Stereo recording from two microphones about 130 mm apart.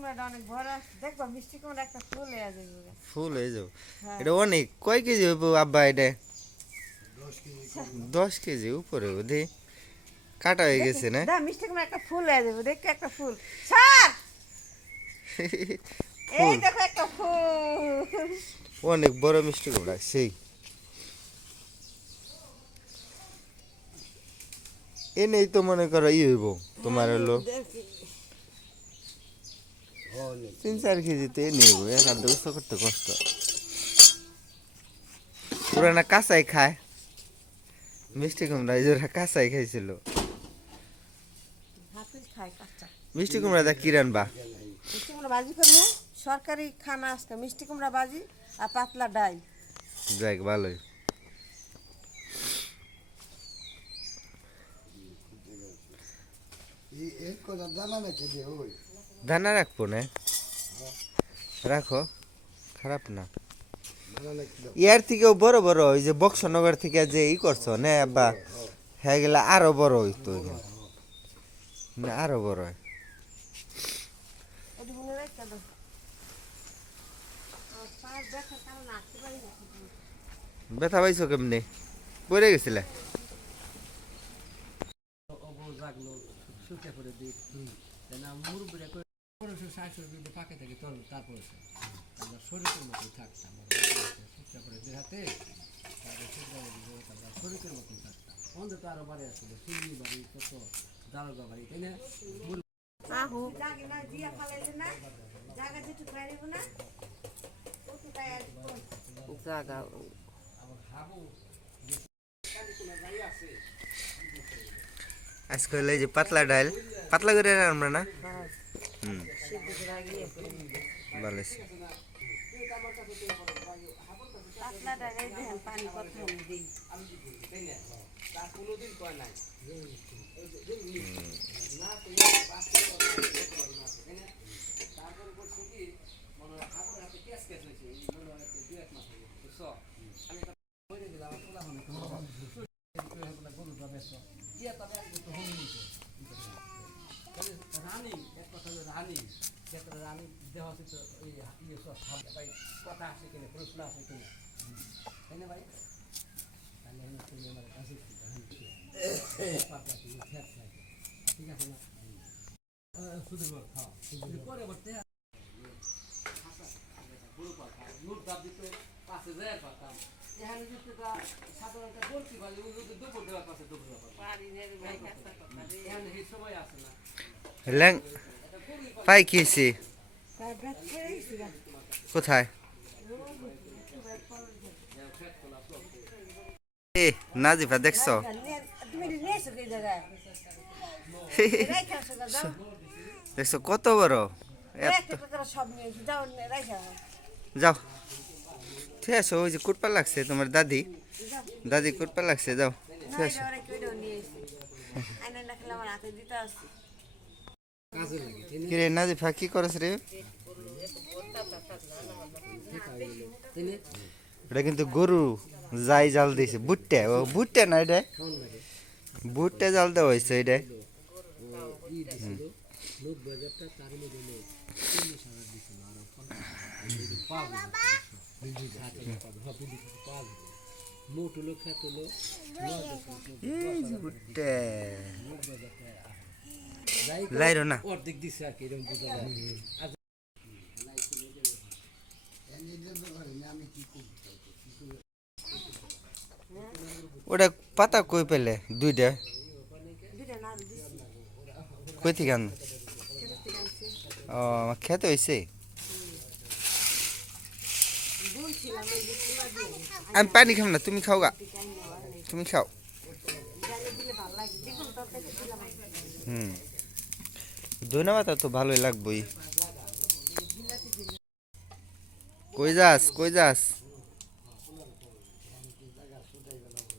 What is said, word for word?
ফুল হয়ে যাবে এটা অনেক কয় কেজি হইব আব্বা এটা দশ কেজি উপরে বুঝি কাটা হয়ে গেছে না মিষ্টি কুমড়া একটা ফুল হয়ে যাবে দেখো একটা ফুল স্যার এই দেখো একটা ফুল অনেক বড় মিষ্টি কুমড়া সেই এনেই তো মনে করো ই হইব তোমার হলো তিন চার কেজিতে নেব এক আধ উৎস করতে কষ্ট পুরানা কাঁচাই খায় মিষ্টি কুমড়া এই জোড়া কাঁচাই খাইছিল মিষ্টি কুমড়া কি রানবা মিষ্টি কুমড়া ভাজি করবো সরকারি খানা আজকে মিষ্টি কুমড়া ভাজি আর পাতলা ডাল দেখ ভালোই দানা রাখবো না রাখো খারাপ না ইয়ার থেকেও বড় বড় ওই যে বক্সনগর থেকে যে ই করছো না আব্বা হ্যাঁ গেলে আরো বড় হইতো না আরো বড় হয় ব্যথা পাইছো কেমনি পড়ে গেছিলে পাকে থেকে তারপরে শরীরের মতোই থাকতাম হাতে শরীরের মতোই থাকতাম আমাদের তো আরো বাড়ি আসছিল সুন্নি বাড়ি কত দারোগা বাড়ি তাই না আজকে হলো যে পাতলা ডাল পাতলা করে আমরা না হুম ভালো আছে পাতলা ডাল এই দেখেন পানি কত দিই তার কোনোদিন কয় নাই না তো পাঁচটা তারপর করছি কি মনে হাতে হাতে কেস কেস হইছে মনে হয় দুই এক মাস হয়ে গেছে সব আমি তো কইরে দিলাম পোলা হনে তো গরু যাবেছো কি এত ব্যাগ তো হই নিছে রানী এক কথা হলো রানী ক্ষেত্রে রানী দেহ আছে তো এই ইয়ে সব ভাই কথা আছে কিনা প্রশ্ন আছে কিনা তাই না ভাই তাহলে আমি তুমি আমার কাছে ঠিক আছে না শুধু খাও পরে বলতে বড় কথা নোট দাব দিতে পাঁচ হাজার পাতাম এখানে যদি সাধারণত বলতে পারি ওদের দুপুর দেওয়ার পাশে দুপুর এখানে এই সময় আসে না ল্যাং পাই খেয়েছি কোথায় এ নাজিফা দেখছো দেখছো কত বড় যাও ঠিক আছে ওই যে কুটপা লাগছে তোমার দাদি দাদি কুটপা লাগছে যাও ঠিক আছে কিরে নাজিফা কি করছ রে এটা কিন্তু গরু যাই জাল দিয়েছে বুটটা ও বুটটা না এটা বুটটা জাল দেওয়া হয়েছে এটা লাইরো না অর্ধেক দিছে আর কি এরকম বোঝা যায় ওটা পাতা কই পেলে দুইটা কই থেকে আন ও খেতে হয়েছে আমি পানি খাম না তুমি খাও গা তুমি খাও হুম ধন্যবাদ তো ভালোই লাগবেই কই যাস কই যাস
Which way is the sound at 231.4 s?
90° right.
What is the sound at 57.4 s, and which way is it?
Speech, 35° right (ahead or behind).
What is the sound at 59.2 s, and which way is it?
Speech, 15° right (ahead or behind).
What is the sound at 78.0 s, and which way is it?
Speech, 5° left (ahead or behind).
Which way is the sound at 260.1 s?
Centre (ahead or behind).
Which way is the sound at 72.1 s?
15° right (ahead or behind).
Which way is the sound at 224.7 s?
10° right (ahead or behind).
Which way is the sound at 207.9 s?
70° right (ahead or behind).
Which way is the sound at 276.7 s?
70° right (ahead or behind).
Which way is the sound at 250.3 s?
5° right (ahead or behind).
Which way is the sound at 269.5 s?
10° right (ahead or behind).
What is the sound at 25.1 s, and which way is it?
Speech, 15° right (ahead or behind).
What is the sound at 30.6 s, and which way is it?
Speech, 25° right (ahead or behind).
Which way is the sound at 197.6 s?
5° right (ahead or behind).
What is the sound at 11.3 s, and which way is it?
Speech, 20° left (ahead or behind).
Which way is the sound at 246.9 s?
Centre (ahead or behind).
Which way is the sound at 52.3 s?
10° right (ahead or behind).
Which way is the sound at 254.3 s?
Centre (ahead or behind).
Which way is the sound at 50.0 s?
10° right (ahead or behind).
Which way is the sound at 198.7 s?
Centre (ahead or behind).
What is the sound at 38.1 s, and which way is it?
Speech, 10° right (ahead or behind).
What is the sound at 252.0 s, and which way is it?
Speech, centre (ahead or behind).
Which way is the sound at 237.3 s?
Centre (ahead or behind).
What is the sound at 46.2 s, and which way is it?
A woman's voice, 5° right (ahead or behind).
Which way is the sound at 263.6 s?
Centre (ahead or behind).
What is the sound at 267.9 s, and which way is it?
Speech, 10° left (ahead or behind).